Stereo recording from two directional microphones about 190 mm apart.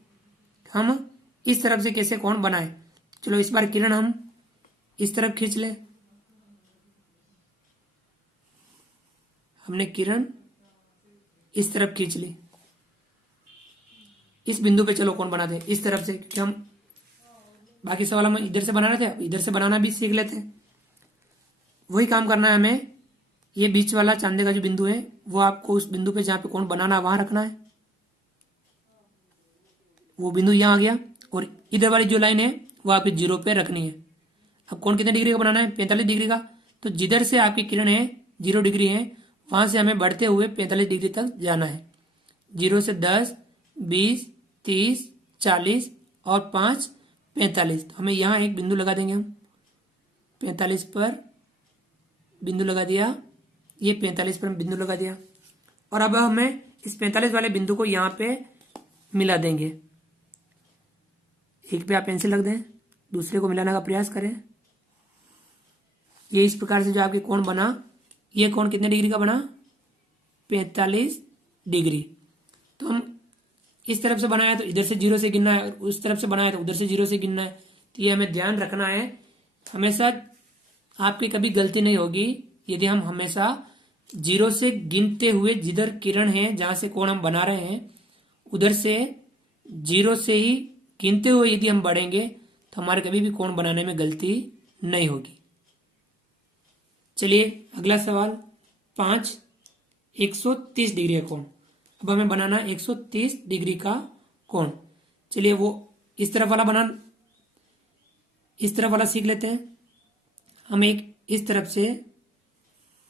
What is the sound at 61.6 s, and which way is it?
Speech, 10° right (ahead or behind).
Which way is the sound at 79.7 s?
30° right (ahead or behind).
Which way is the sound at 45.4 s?
25° right (ahead or behind).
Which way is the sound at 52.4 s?
25° right (ahead or behind).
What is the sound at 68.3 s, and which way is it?
Speech, 25° right (ahead or behind).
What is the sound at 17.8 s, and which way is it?
Speech, 25° right (ahead or behind).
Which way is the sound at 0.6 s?
20° right (ahead or behind).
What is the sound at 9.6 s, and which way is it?
Speech, 25° right (ahead or behind).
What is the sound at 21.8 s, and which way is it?
Speech, 20° right (ahead or behind).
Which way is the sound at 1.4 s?
20° right (ahead or behind).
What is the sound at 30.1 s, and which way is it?
Speech, 20° right (ahead or behind).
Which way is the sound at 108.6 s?
30° right (ahead or behind).